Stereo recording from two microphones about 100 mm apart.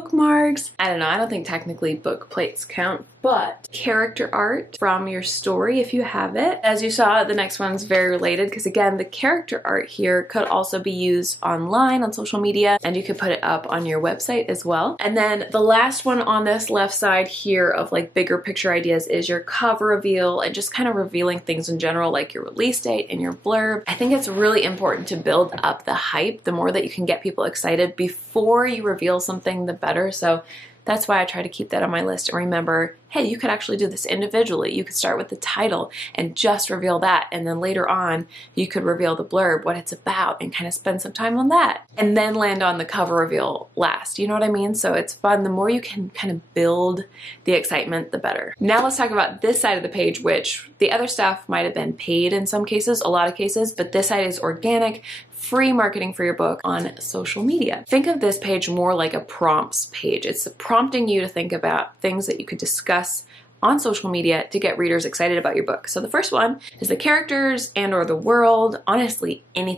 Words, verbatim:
bookmarks. I don't know, I don't think technically book plates count, but character art from your story if you have it. As you saw, the next one's very related because again, the character art here could also be used online on social media and you could put it up on your website as well. And then the last one on this left side here of like bigger picture ideas is your cover reveal and just kind of revealing things in general like your release date and your blurb. I think it's really important to build up the hype. The more that you can get people excited before you reveal something, the better. So that's why I try to keep that on my list and remember, hey, you could actually do this individually. You could start with the title and just reveal that, and then later on you could reveal the blurb, what it's about, and kind of spend some time on that, and then land on the cover reveal last. You know what I mean? So it's fun. The more you can kind of build the excitement, the better. Now let's talk about this side of the page, which the other stuff might have been paid in some cases, a lot of cases, but this side is organic, free marketing for your book on social media. Think of this page more like a prompts page. It's prompting you to think about things that you could discuss on social media to get readers excited about your book. So the first one is the characters and or the world, honestly anything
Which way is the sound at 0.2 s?
Centre (ahead or behind).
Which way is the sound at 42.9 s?
15° right (ahead or behind).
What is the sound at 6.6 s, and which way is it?
Speech, centre (ahead or behind).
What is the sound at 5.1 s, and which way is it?
Speech, 15° right (ahead or behind).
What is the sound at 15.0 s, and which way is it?
Speech, 15° right (ahead or behind).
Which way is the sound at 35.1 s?
10° right (ahead or behind).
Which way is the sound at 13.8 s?
15° right (ahead or behind).